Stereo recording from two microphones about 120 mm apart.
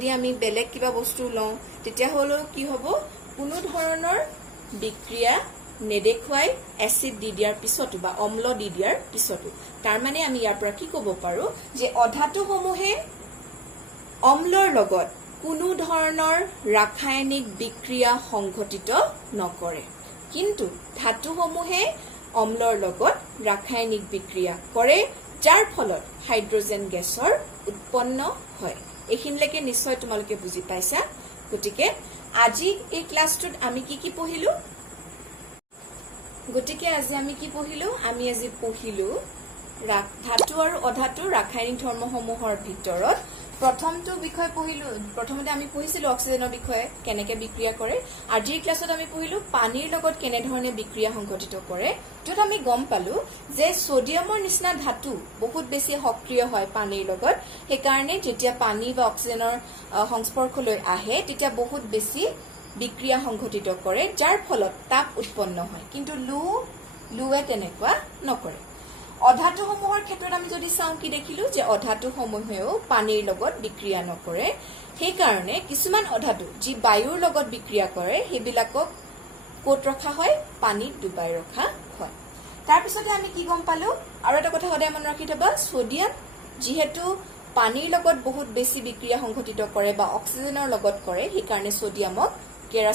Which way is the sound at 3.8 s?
50° right (ahead or behind).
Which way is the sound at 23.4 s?
55° right (ahead or behind).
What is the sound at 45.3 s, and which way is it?
A woman's voice, 50° right (ahead or behind).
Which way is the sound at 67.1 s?
40° right (ahead or behind).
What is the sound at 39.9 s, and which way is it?
A woman's voice, 55° right (ahead or behind).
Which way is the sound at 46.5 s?
50° right (ahead or behind).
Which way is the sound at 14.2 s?
60° right (ahead or behind).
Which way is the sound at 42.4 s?
50° right (ahead or behind).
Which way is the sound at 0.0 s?
85° right.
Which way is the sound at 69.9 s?
40° right (ahead or behind).